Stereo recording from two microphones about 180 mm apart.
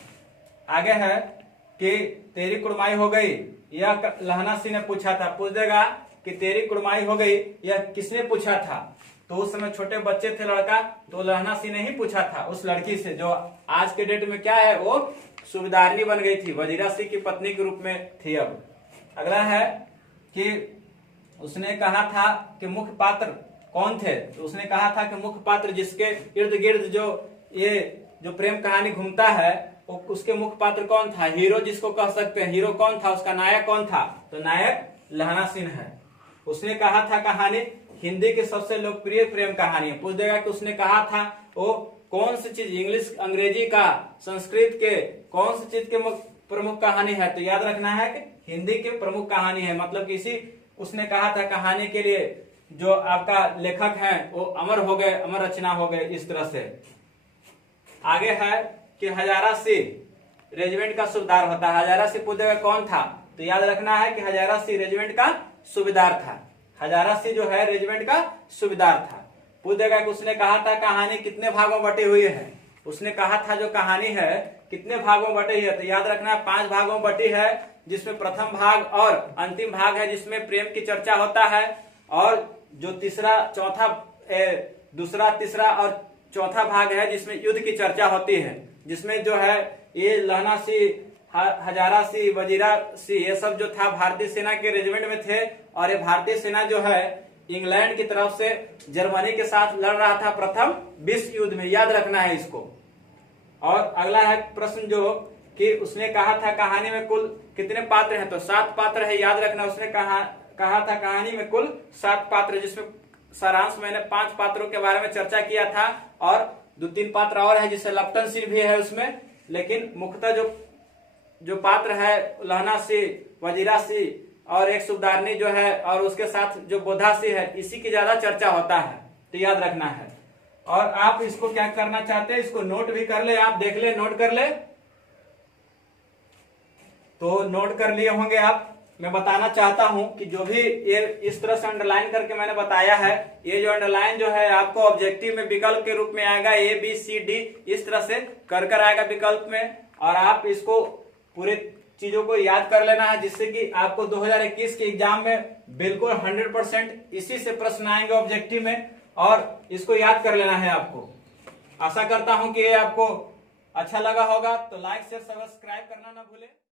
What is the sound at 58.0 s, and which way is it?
A man's voice, 10° left (ahead or behind).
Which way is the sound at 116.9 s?
25° left (ahead or behind).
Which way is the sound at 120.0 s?
15° left (ahead or behind).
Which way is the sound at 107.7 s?
10° left (ahead or behind).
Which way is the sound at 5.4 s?
10° left (ahead or behind).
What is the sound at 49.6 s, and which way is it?
A man's voice, 25° left (ahead or behind).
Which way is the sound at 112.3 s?
10° left (ahead or behind).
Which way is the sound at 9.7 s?
10° left (ahead or behind).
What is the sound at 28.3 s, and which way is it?
Speech, 20° left (ahead or behind).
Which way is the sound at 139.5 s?
25° left (ahead or behind).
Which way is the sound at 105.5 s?
15° left (ahead or behind).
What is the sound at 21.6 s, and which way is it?
A man's voice, 20° left (ahead or behind).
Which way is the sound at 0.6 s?
20° left (ahead or behind).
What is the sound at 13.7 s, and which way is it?
A man's voice, 25° left (ahead or behind).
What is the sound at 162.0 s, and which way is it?
Speech, 30° left (ahead or behind).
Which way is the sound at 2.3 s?
20° left (ahead or behind).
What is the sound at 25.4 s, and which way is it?
Speech, 30° left (ahead or behind).